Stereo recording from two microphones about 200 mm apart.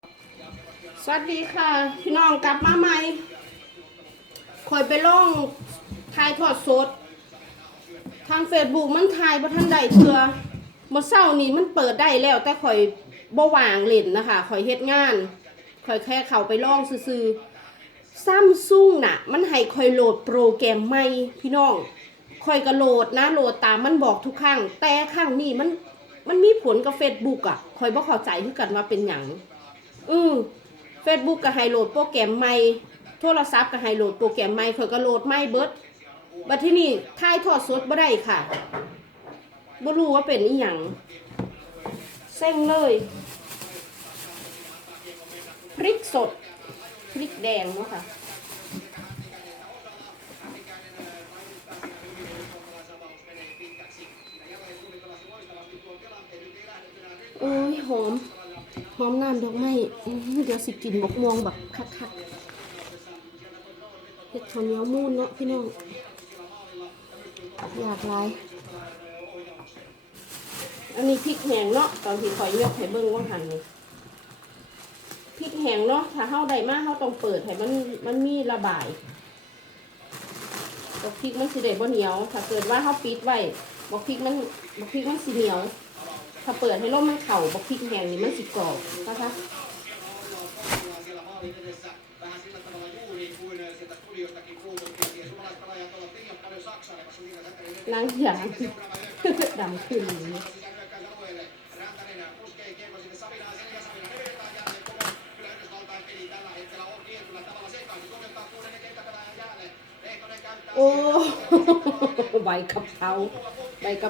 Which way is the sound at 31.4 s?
35° right (ahead or behind).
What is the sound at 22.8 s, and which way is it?
A woman's voice, 40° right (ahead or behind).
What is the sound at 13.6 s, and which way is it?
Speech, 35° right (ahead or behind).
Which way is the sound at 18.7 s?
35° right (ahead or behind).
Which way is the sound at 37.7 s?
35° right (ahead or behind).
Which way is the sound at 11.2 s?
35° right (ahead or behind).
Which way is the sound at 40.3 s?
35° right (ahead or behind).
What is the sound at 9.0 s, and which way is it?
Speech, 35° right (ahead or behind).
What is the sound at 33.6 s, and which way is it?
A woman's voice, 35° right (ahead or behind).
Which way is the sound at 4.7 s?
40° right (ahead or behind).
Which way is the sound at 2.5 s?
40° right (ahead or behind).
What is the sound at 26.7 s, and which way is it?
A woman's voice, 35° right (ahead or behind).